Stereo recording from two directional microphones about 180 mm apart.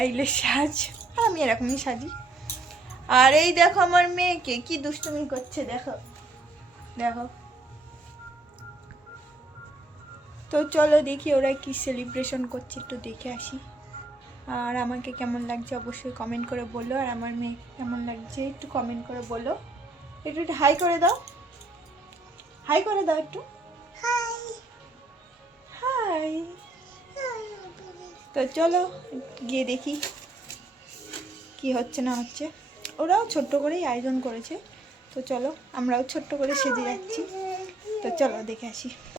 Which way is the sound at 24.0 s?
20° left (ahead or behind).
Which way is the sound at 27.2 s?
35° left (ahead or behind).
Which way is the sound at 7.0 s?
5° right (ahead or behind).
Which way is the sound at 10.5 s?
10° left (ahead or behind).